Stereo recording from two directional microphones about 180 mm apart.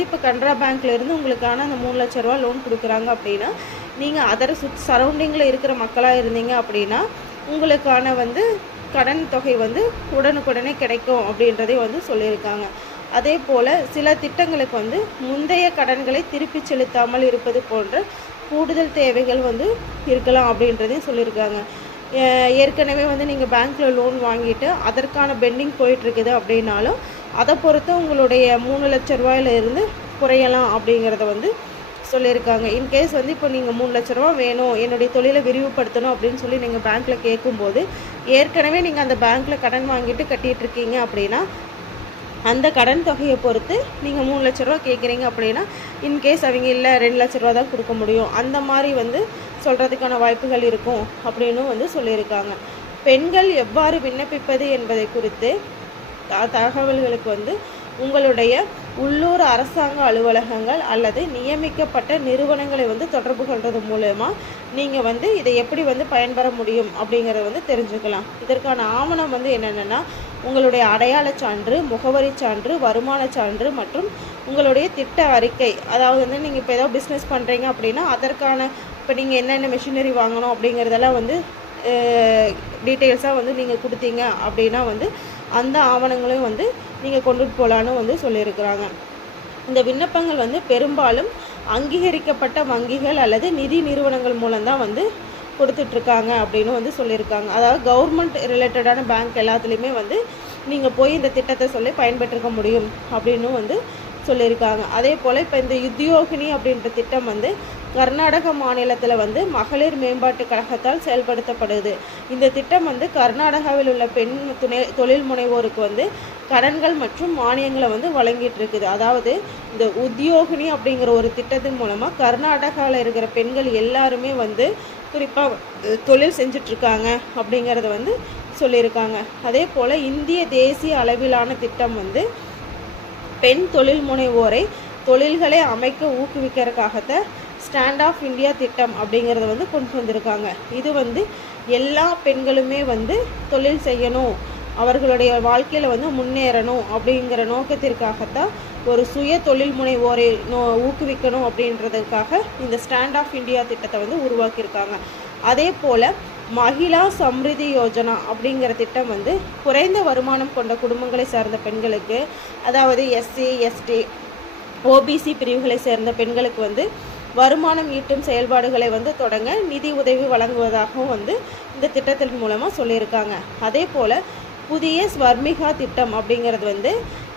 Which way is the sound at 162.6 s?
40° left (ahead or behind).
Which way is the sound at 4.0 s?
45° left (ahead or behind).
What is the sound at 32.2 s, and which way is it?
A woman's voice, 45° left (ahead or behind).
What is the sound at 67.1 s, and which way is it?
A woman's voice, 35° left (ahead or behind).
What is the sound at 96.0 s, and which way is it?
A woman's voice, 40° left (ahead or behind).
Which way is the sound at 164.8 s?
40° left (ahead or behind).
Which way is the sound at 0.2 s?
45° left (ahead or behind).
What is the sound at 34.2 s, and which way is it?
A woman's voice, 40° left (ahead or behind).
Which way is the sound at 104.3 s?
35° left (ahead or behind).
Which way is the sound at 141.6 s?
40° left (ahead or behind).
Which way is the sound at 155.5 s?
40° left (ahead or behind).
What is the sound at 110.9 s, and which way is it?
Speech, 35° left (ahead or behind).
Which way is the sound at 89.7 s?
35° left (ahead or behind).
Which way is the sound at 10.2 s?
45° left (ahead or behind).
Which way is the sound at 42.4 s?
40° left (ahead or behind).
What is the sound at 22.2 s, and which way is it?
A woman's voice, 40° left (ahead or behind).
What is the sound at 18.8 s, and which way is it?
A woman's voice, 45° left (ahead or behind).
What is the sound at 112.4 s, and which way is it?
Speech, 35° left (ahead or behind).